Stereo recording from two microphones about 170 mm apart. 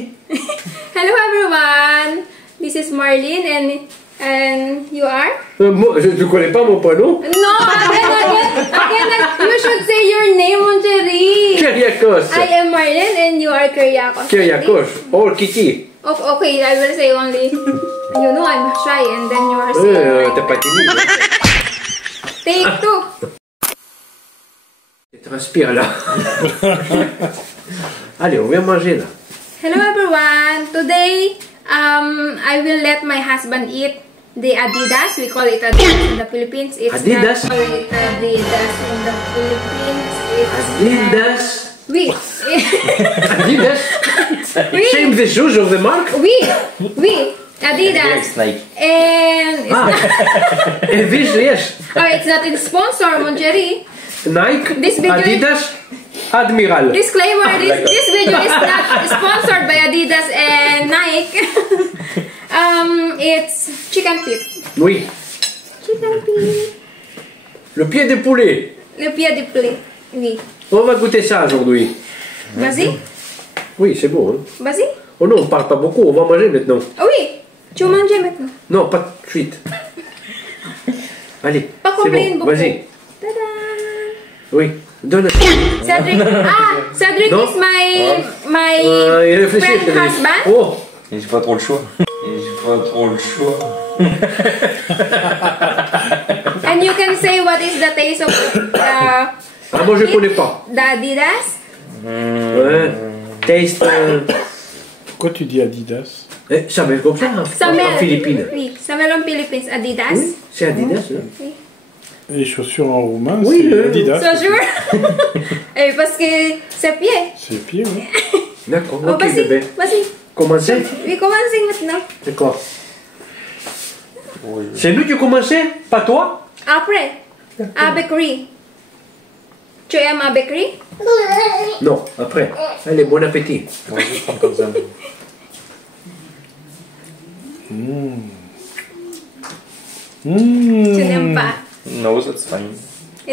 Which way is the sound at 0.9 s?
Centre (ahead or behind).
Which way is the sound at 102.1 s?
20° right (ahead or behind).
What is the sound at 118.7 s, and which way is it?
Speech, 5° left (ahead or behind).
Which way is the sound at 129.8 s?
5° right (ahead or behind).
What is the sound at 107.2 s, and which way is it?
Speech, centre (ahead or behind).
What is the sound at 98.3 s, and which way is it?
Speech, 40° left (ahead or behind).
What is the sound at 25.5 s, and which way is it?
Speech, 10° left (ahead or behind).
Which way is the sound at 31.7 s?
5° right (ahead or behind).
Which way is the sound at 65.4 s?
Centre (ahead or behind).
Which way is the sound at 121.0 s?
Centre (ahead or behind).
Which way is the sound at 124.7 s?
10° left (ahead or behind).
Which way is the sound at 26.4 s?
35° left (ahead or behind).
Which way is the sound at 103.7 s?
40° left (ahead or behind).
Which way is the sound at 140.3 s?
40° left (ahead or behind).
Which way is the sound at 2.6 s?
Centre (ahead or behind).